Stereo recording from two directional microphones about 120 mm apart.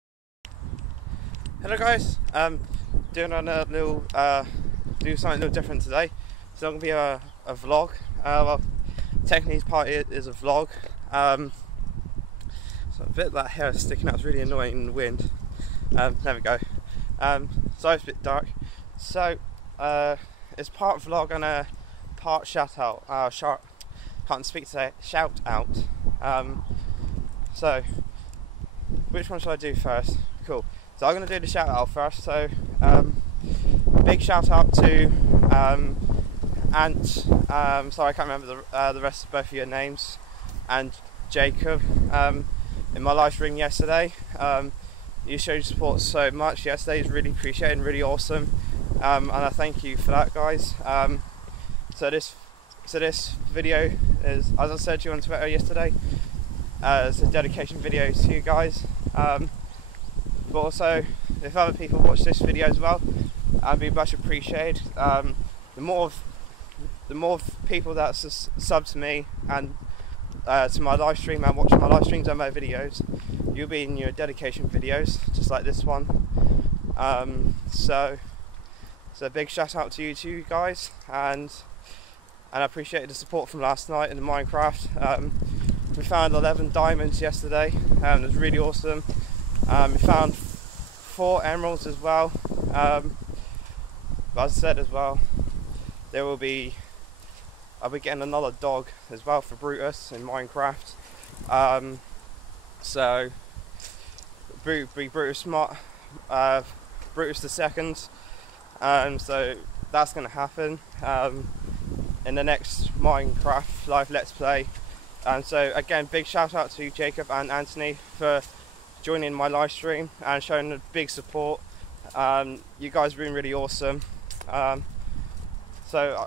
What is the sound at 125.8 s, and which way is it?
Speech, 10° right (ahead or behind).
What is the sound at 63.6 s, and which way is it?
Speech, 15° right (ahead or behind).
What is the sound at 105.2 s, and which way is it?
Speech, 10° right (ahead or behind).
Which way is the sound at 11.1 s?
15° right (ahead or behind).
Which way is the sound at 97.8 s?
15° right (ahead or behind).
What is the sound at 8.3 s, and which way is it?
Speech, 20° right (ahead or behind).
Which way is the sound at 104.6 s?
10° right (ahead or behind).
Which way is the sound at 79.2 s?
10° right (ahead or behind).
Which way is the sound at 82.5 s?
10° right (ahead or behind).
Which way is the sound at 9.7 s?
10° right (ahead or behind).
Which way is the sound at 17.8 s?
10° right (ahead or behind).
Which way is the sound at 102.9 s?
10° right (ahead or behind).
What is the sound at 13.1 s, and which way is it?
Speech, 20° right (ahead or behind).